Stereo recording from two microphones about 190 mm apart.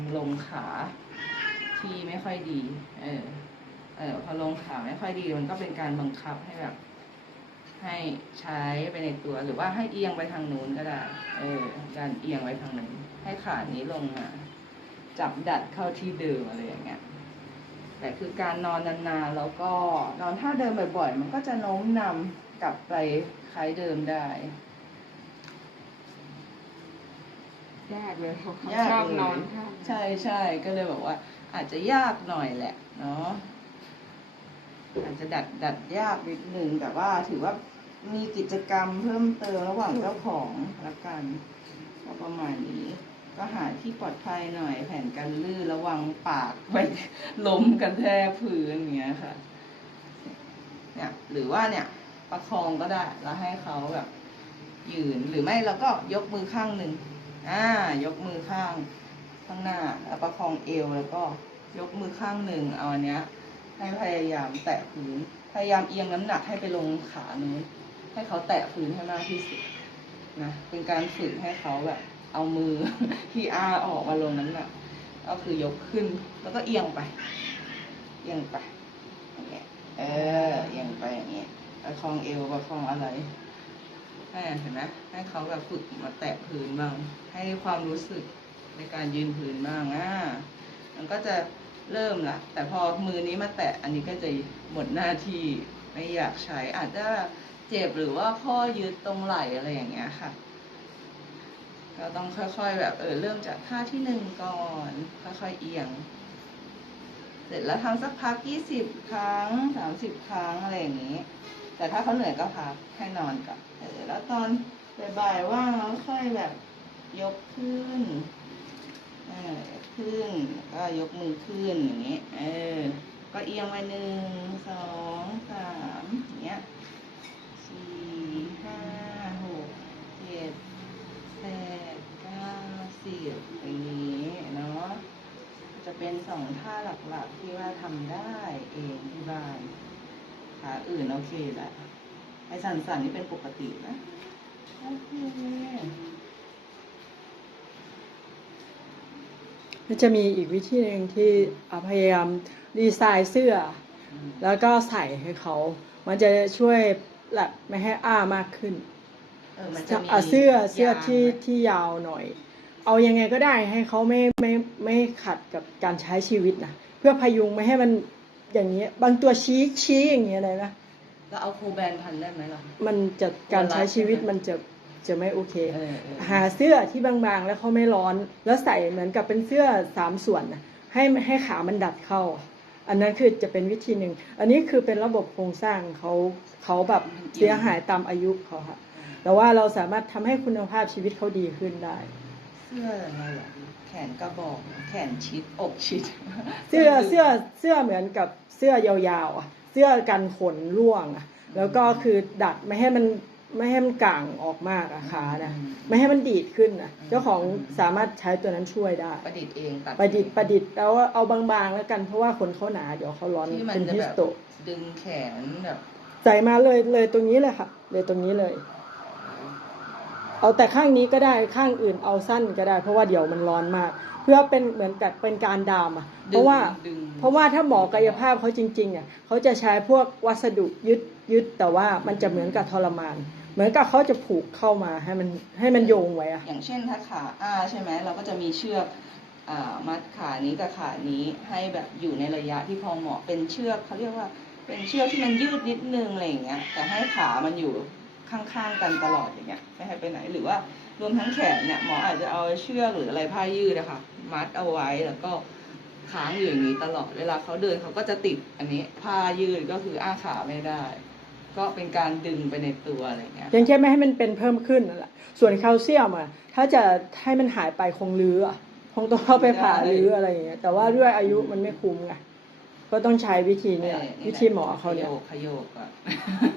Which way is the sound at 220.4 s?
20° right (ahead or behind).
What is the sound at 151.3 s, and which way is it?
A woman's voice, 10° right (ahead or behind).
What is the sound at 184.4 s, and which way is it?
A woman's voice, 15° right (ahead or behind).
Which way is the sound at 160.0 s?
15° right (ahead or behind).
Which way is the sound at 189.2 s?
15° right (ahead or behind).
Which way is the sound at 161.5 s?
15° right (ahead or behind).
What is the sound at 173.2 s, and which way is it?
A woman's voice, 10° right (ahead or behind).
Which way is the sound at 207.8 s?
15° right (ahead or behind).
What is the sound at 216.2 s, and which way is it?
A woman's voice, 15° right (ahead or behind).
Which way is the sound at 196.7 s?
15° right (ahead or behind).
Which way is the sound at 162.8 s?
15° right (ahead or behind).